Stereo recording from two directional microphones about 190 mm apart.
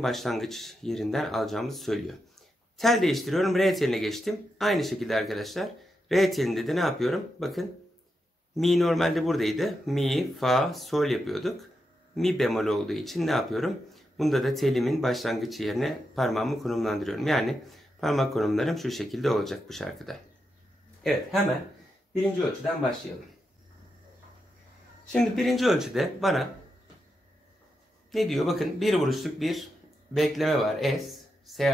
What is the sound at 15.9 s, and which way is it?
Speech, centre (ahead or behind).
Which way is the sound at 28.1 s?
Centre (ahead or behind).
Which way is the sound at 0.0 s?
Centre (ahead or behind).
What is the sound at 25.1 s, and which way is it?
Speech, centre (ahead or behind).